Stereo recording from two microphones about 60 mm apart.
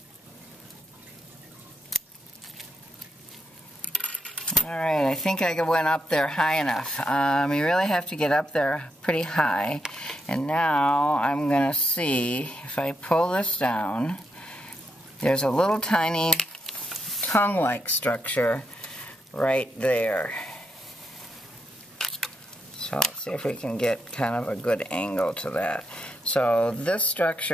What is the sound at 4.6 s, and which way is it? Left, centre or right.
Speech, centre.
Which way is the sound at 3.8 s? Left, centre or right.
Left.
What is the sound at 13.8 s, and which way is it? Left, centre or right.
Squish, left.